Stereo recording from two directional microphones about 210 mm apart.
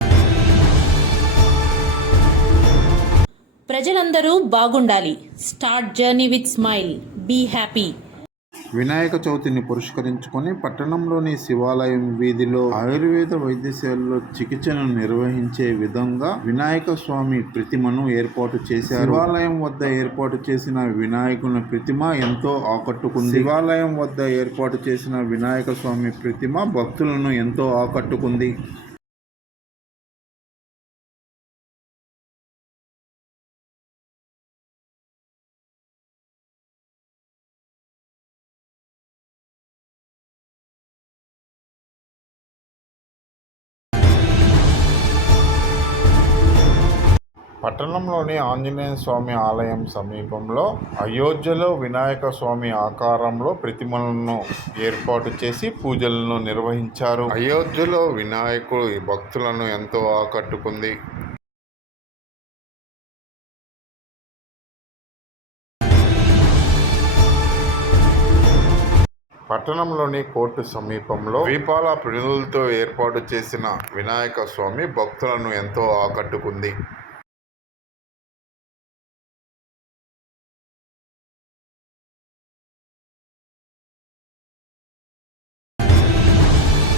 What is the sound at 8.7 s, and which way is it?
Speech, 5° right (ahead or behind).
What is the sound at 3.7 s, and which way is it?
A woman's voice, 30° right (ahead or behind).